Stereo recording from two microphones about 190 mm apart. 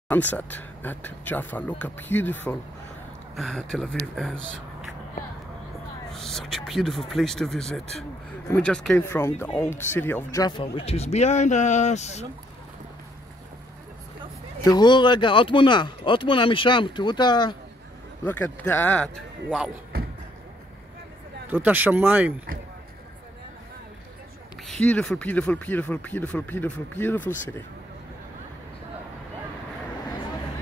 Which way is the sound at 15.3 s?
25° left (ahead or behind).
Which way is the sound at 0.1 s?
10° left (ahead or behind).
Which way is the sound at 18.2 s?
10° left (ahead or behind).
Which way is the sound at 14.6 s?
20° left (ahead or behind).